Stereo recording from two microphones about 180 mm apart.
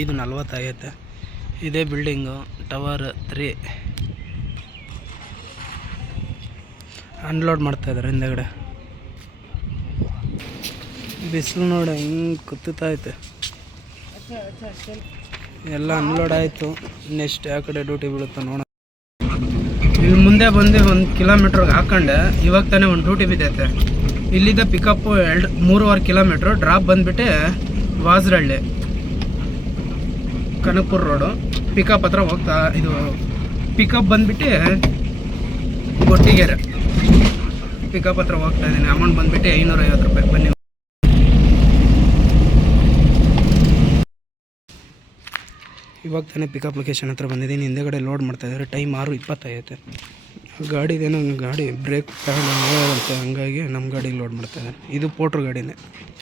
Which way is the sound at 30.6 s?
5° left (ahead or behind).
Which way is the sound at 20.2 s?
5° left (ahead or behind).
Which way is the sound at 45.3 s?
10° left (ahead or behind).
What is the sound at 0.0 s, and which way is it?
Speech, 10° left (ahead or behind).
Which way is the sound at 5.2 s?
50° left (ahead or behind).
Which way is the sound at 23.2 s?
15° left (ahead or behind).